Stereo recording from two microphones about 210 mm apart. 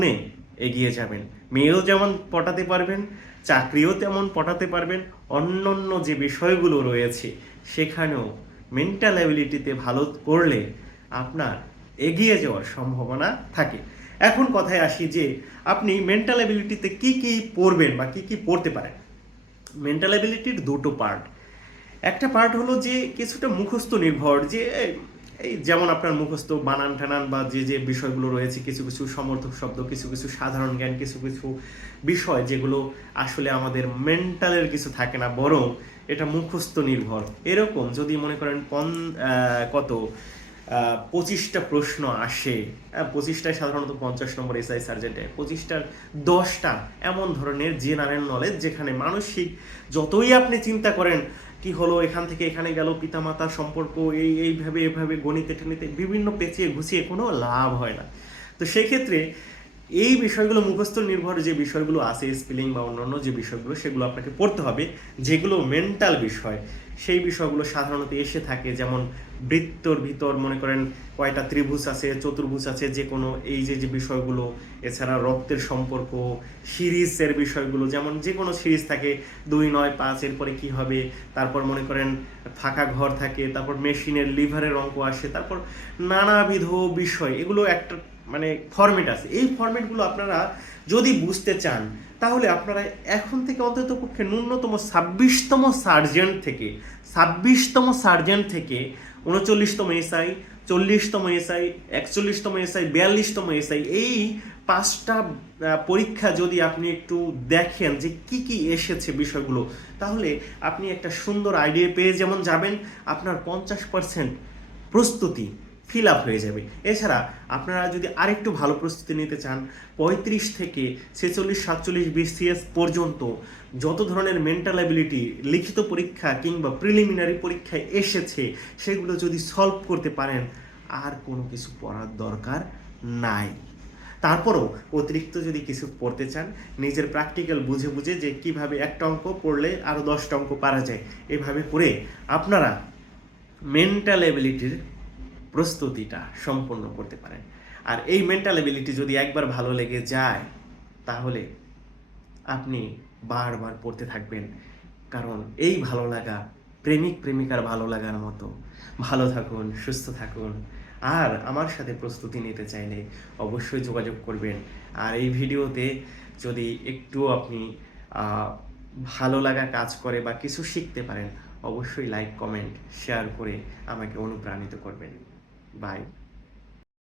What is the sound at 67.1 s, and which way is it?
A man's voice, 10° left (ahead or behind).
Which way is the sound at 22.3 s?
15° left (ahead or behind).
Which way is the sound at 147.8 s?
15° left (ahead or behind).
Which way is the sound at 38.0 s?
15° left (ahead or behind).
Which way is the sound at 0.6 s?
15° left (ahead or behind).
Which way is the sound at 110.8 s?
15° left (ahead or behind).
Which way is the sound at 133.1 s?
15° left (ahead or behind).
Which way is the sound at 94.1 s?
10° left (ahead or behind).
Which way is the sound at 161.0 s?
10° left (ahead or behind).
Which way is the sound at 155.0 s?
15° left (ahead or behind).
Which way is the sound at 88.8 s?
15° left (ahead or behind).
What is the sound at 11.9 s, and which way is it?
Speech, 15° left (ahead or behind).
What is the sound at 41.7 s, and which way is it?
A man's voice, 15° left (ahead or behind).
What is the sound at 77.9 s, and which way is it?
A man's voice, 10° left (ahead or behind).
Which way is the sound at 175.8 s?
10° left (ahead or behind).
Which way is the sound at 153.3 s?
15° left (ahead or behind).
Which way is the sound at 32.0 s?
15° left (ahead or behind).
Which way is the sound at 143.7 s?
10° left (ahead or behind).